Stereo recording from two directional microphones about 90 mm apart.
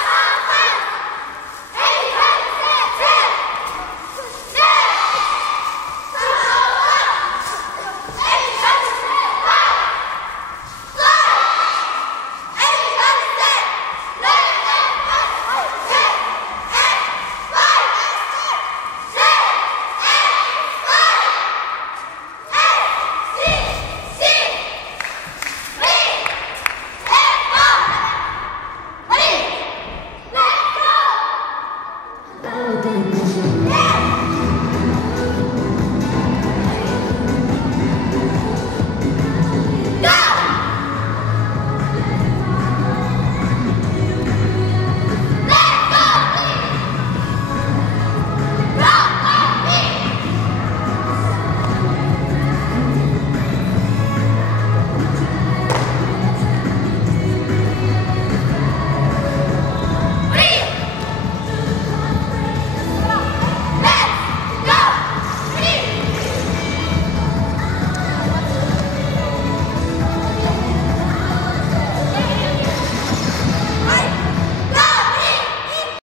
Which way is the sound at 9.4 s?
25° left (ahead or behind).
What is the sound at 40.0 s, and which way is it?
Crowd, 25° left (ahead or behind).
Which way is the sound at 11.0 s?
40° left (ahead or behind).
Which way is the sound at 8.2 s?
30° left (ahead or behind).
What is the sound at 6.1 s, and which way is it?
Crowd, 30° left (ahead or behind).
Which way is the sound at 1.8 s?
25° left (ahead or behind).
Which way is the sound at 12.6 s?
25° left (ahead or behind).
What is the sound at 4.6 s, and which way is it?
Crowd, 25° left (ahead or behind).